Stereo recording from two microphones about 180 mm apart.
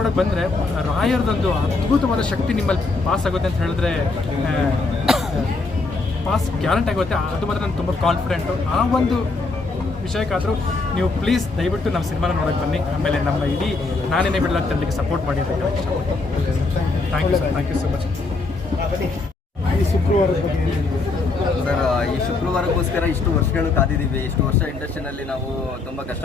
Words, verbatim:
ಬಂದರೆ ರಾಯರದೊಂದು ಅದ್ಭುತವಾದ ಶಕ್ತಿ ನಿಮ್ಮಲ್ಲಿ ಪಾಸ್ ಆಗುತ್ತೆ ಅಂತ ಹೇಳಿದ್ರೆ ಪಾಸ್ ಗ್ಯಾರಂಟಿ ಆಗುತ್ತೆ. ಅದು ಮಾತ್ರ ನಾನು ತುಂಬ ಕಾನ್ಫಿಡೆಂಟು. ಆ ಒಂದು ವಿಷಯಕ್ಕಾದರೂ ನೀವು ಪ್ಲೀಸ್ ದಯವಿಟ್ಟು ನಮ್ಮ ಸಿನಿಮಾನ ನೋಡೋಕ್ಕೆ ಬನ್ನಿ. ಆಮೇಲೆ ನಮ್ಮ ಇಡೀ ನಾನೇನೇ ಬಿಡಲ್ಲ ತಂದೆಗೆ ಸಪೋರ್ಟ್ ಮಾಡಿ ಅಂತ ಹೇಳಕ್ಕೆ ಇಷ್ಟಪಡ್ತೀನಿ. Thank you sir, thank you so much. ಈ ಶುಕ್ರವಾರ ಸರ್, ಈ ಶುಕ್ರವಾರಕ್ಕೋಸ್ಕರ ಇಷ್ಟು ವರ್ಷಗಳು ಕಾದಿದ್ದೀವಿ. ಇಷ್ಟು ವರ್ಷ ಇಂಡಸ್ಟ್ರಿನಲ್ಲಿ ನಾವು ತುಂಬ ಕಷ್ಟ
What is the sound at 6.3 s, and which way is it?
Speech, centre (ahead or behind).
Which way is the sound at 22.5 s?
10° left (ahead or behind).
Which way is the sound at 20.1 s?
45° left (ahead or behind).